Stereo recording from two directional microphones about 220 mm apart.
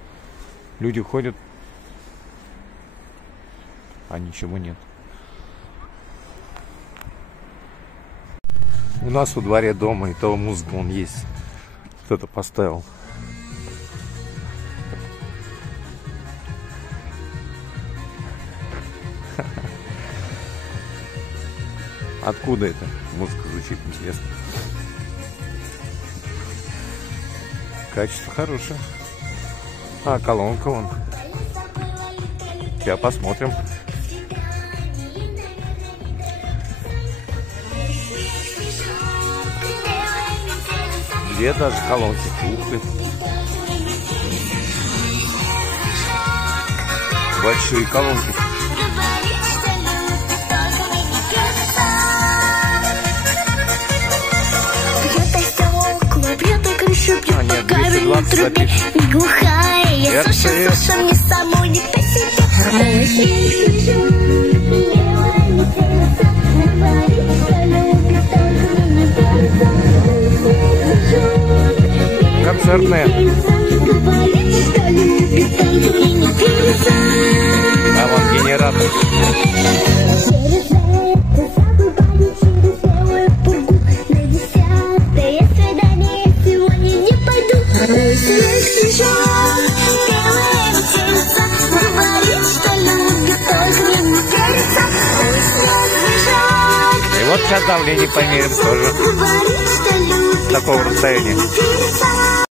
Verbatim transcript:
Люди ходят, а ничего нет. У нас во дворе дома и того музыка он есть. Кто-то поставил. Откуда эта музыка звучит, интересно? Качество хорошее. А, колонка вон. Сейчас посмотрим. Две даже колонки. Ух ты. Большие колонки. А, нет, двести двадцать запишет. Не глухая, я слышу, слышу, мне самой не по себе. Концертная. А вон генератор. И вот сейчас давление померим тоже с такого расстояния.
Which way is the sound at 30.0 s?
Centre (ahead or behind).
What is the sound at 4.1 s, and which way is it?
Speech, 5° right (ahead or behind).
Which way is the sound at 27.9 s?
5° left (ahead or behind).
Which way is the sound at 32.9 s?
5° left (ahead or behind).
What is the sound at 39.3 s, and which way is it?
Music, 15° right (ahead or behind).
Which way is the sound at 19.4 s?
5° left (ahead or behind).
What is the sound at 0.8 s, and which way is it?
Speech, centre (ahead or behind).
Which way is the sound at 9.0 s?
Centre (ahead or behind).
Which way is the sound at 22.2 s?
10° left (ahead or behind).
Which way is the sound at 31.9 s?
20° right (ahead or behind).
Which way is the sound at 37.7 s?
30° right (ahead or behind).